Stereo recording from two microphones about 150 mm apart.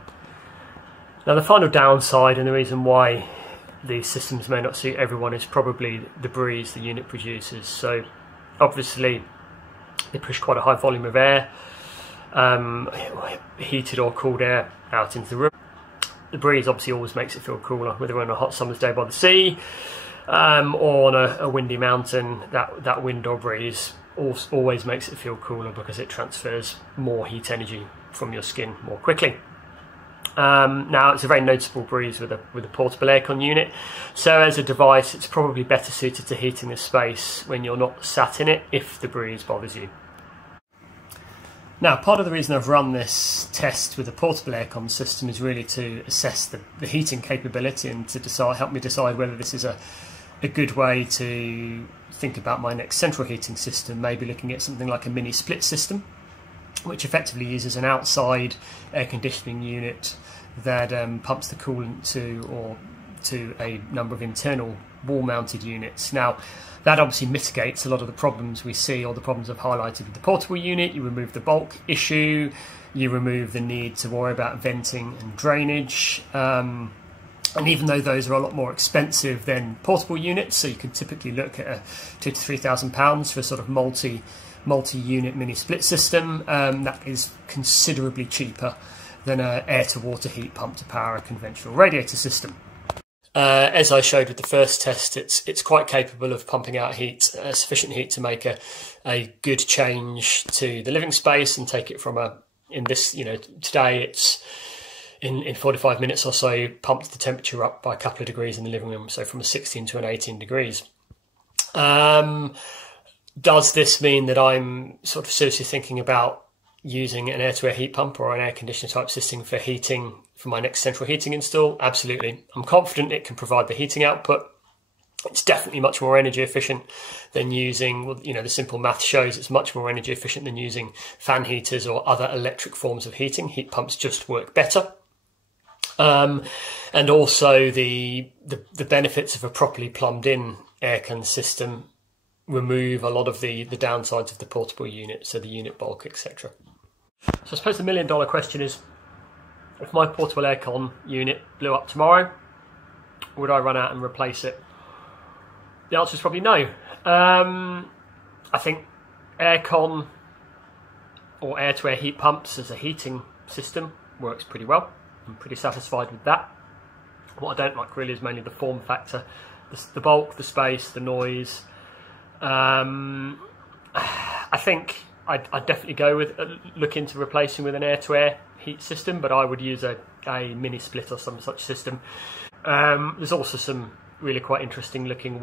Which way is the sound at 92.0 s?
15° left (ahead or behind).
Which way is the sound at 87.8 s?
Centre (ahead or behind).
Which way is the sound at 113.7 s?
5° left (ahead or behind).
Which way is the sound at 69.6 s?
5° left (ahead or behind).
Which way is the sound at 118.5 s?
10° left (ahead or behind).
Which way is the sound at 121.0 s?
10° left (ahead or behind).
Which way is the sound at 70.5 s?
Centre (ahead or behind).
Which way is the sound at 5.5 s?
Centre (ahead or behind).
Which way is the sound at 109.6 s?
5° left (ahead or behind).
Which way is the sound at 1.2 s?
10° left (ahead or behind).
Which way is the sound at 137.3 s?
5° left (ahead or behind).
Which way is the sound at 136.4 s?
10° left (ahead or behind).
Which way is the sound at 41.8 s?
Centre (ahead or behind).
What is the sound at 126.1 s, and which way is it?
Speech, 10° left (ahead or behind).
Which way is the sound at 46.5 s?
Centre (ahead or behind).